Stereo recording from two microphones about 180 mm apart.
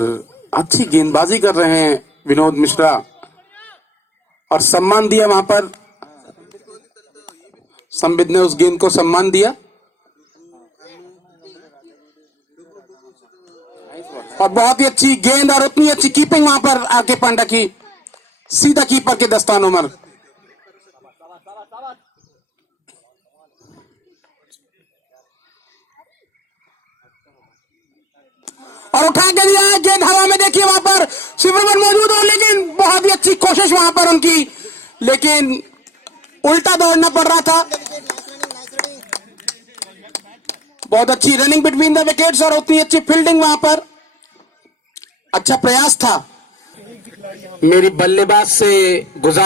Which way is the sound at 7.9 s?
15° left (ahead or behind).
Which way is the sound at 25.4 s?
15° left (ahead or behind).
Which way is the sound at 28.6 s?
15° left (ahead or behind).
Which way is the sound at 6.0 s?
15° left (ahead or behind).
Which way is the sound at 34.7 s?
10° left (ahead or behind).